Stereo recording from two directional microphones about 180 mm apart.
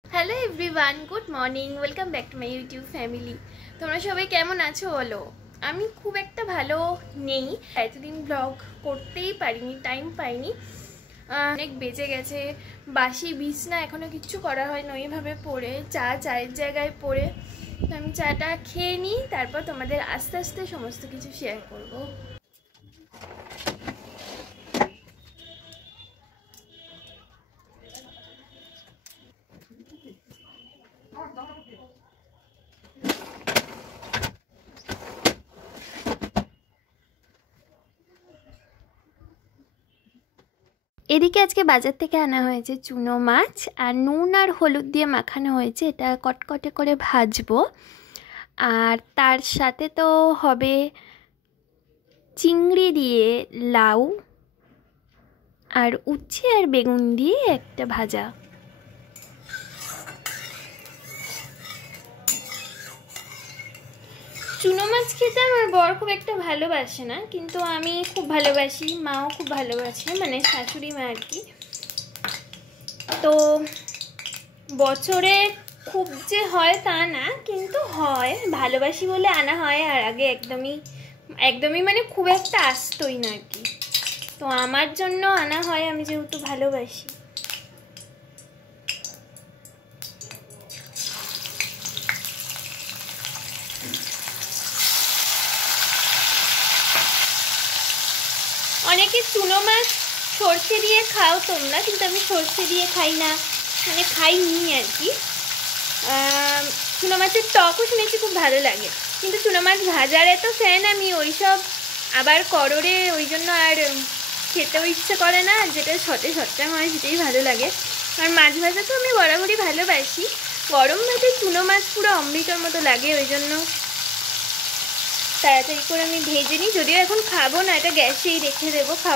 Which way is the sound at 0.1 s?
5° right (ahead or behind).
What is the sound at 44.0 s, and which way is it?
Speech, 15° left (ahead or behind).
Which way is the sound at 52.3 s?
25° left (ahead or behind).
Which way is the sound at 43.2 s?
30° left (ahead or behind).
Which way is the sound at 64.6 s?
Centre (ahead or behind).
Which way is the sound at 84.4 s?
5° right (ahead or behind).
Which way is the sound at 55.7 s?
30° left (ahead or behind).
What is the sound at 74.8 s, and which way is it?
A child's voice, centre (ahead or behind).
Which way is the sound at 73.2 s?
5° right (ahead or behind).